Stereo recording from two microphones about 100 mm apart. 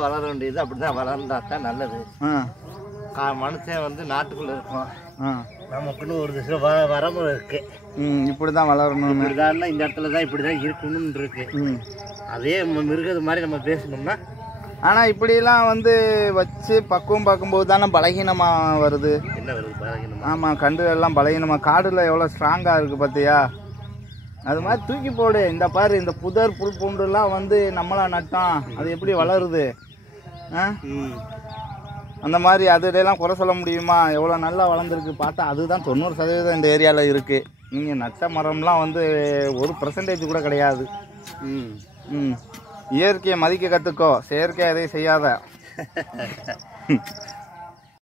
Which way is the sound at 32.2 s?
25° left (ahead or behind).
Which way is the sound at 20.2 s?
30° left (ahead or behind).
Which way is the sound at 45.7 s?
5° right (ahead or behind).